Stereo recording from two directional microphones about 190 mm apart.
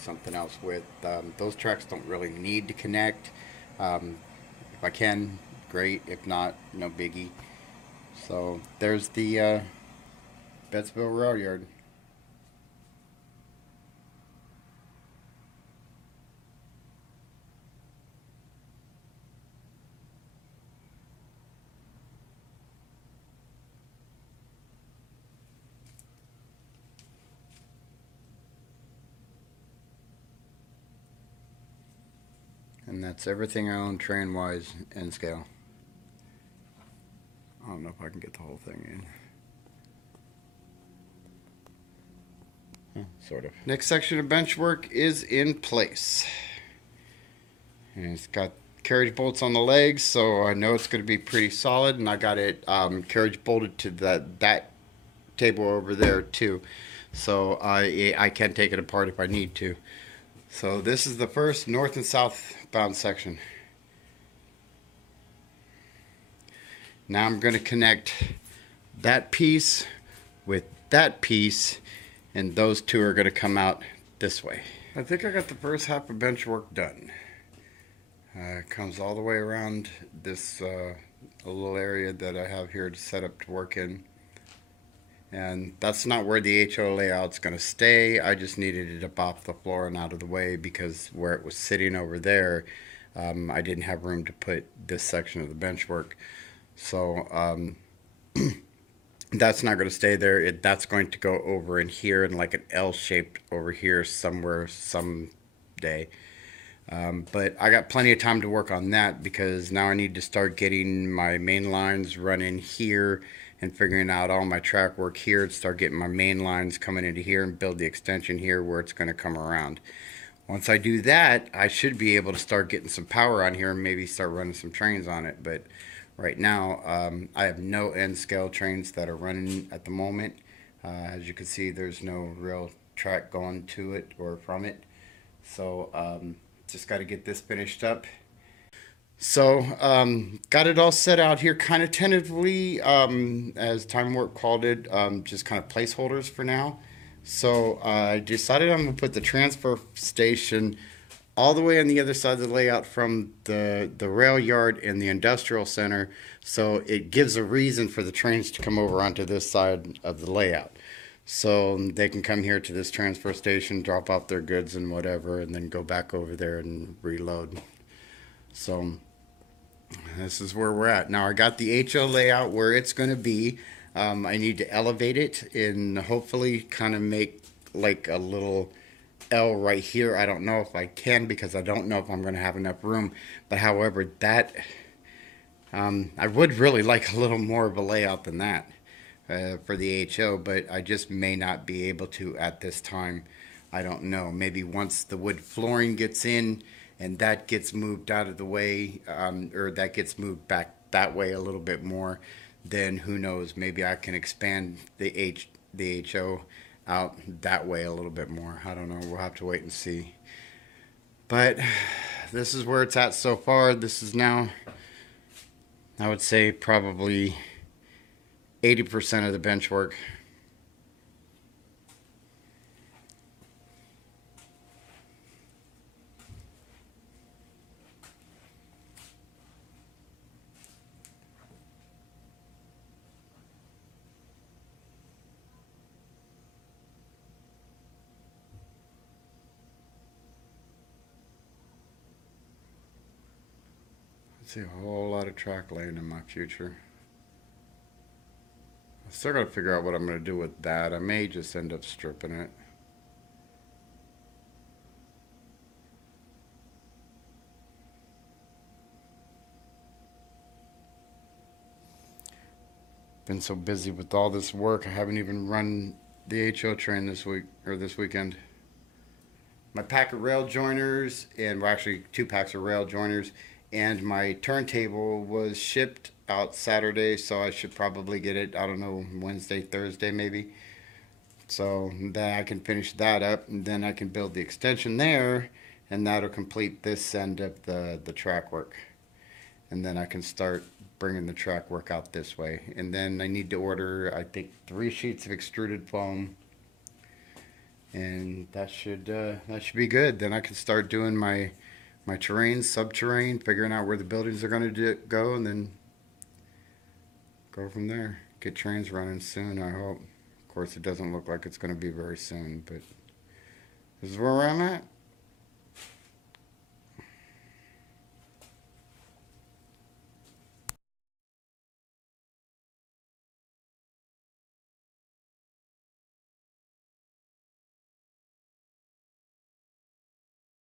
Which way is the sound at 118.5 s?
35° left (ahead or behind).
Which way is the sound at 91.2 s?
25° left (ahead or behind).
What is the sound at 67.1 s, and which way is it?
Speech, 15° left (ahead or behind).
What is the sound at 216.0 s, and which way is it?
Speech, 25° left (ahead or behind).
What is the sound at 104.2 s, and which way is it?
Speech, 50° left (ahead or behind).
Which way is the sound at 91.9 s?
45° left (ahead or behind).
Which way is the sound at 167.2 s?
35° left (ahead or behind).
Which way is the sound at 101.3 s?
15° left (ahead or behind).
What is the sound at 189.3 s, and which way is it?
Speech, 20° left (ahead or behind).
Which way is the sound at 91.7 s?
10° left (ahead or behind).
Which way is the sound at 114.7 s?
40° left (ahead or behind).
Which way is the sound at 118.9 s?
20° left (ahead or behind).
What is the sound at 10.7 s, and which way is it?
Speech, 35° left (ahead or behind).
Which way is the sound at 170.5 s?
35° left (ahead or behind).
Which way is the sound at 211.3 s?
10° left (ahead or behind).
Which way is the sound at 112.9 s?
35° left (ahead or behind).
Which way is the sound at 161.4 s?
65° left (ahead or behind).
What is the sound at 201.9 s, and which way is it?
Speech, 30° left (ahead or behind).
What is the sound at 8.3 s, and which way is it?
Speech, 30° left (ahead or behind).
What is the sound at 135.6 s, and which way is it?
Speech, 35° left (ahead or behind).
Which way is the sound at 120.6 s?
10° left (ahead or behind).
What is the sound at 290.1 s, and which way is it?
Speech, 25° left (ahead or behind).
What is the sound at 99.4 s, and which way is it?
Speech, 40° left (ahead or behind).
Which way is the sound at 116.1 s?
15° left (ahead or behind).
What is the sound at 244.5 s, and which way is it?
Speech, 30° left (ahead or behind).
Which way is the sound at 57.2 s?
15° left (ahead or behind).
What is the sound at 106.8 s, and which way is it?
Speech, 20° left (ahead or behind).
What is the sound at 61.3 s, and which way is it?
Speech, 20° left (ahead or behind).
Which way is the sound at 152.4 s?
30° left (ahead or behind).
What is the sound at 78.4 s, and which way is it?
Speech, 15° left (ahead or behind).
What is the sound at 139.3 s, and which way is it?
Speech, 20° left (ahead or behind).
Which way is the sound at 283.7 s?
15° left (ahead or behind).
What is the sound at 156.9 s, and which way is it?
Speech, 15° left (ahead or behind).